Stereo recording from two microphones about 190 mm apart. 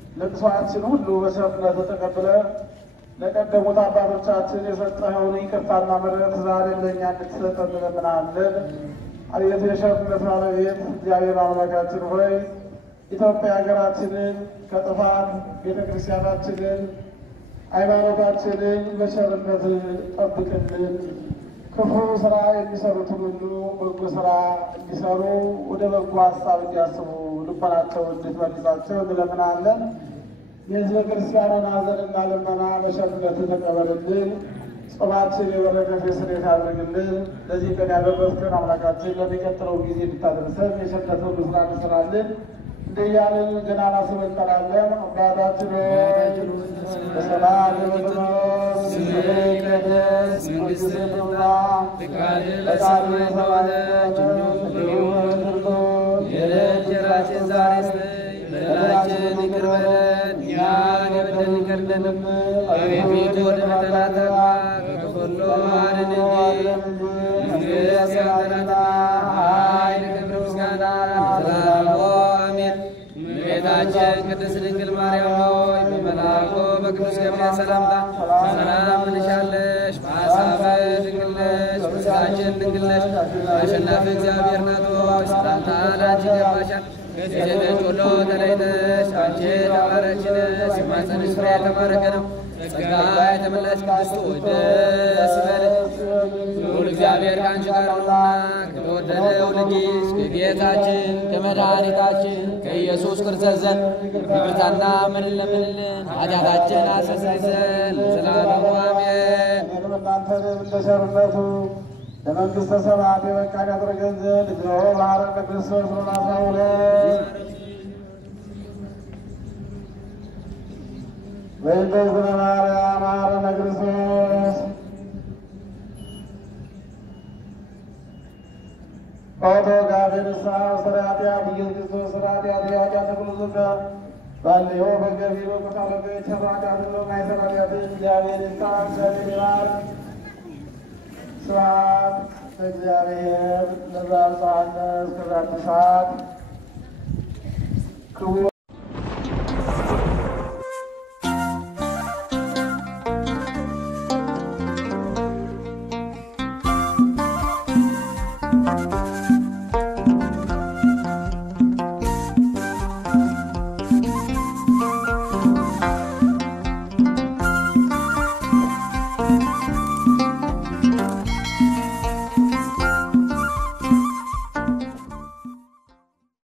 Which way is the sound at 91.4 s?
60° left (ahead or behind).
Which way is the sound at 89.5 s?
60° left (ahead or behind).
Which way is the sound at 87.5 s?
55° left (ahead or behind).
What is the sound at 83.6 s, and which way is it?
Speech, 60° left (ahead or behind).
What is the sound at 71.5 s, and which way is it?
Mantra, 55° left (ahead or behind).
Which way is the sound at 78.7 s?
60° left (ahead or behind).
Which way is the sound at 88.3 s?
60° left (ahead or behind).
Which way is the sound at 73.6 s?
60° left (ahead or behind).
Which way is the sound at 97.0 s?
60° left (ahead or behind).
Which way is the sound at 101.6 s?
30° left (ahead or behind).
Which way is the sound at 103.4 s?
20° left (ahead or behind).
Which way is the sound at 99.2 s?
70° left (ahead or behind).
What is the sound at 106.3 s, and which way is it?
Chant, 35° left (ahead or behind).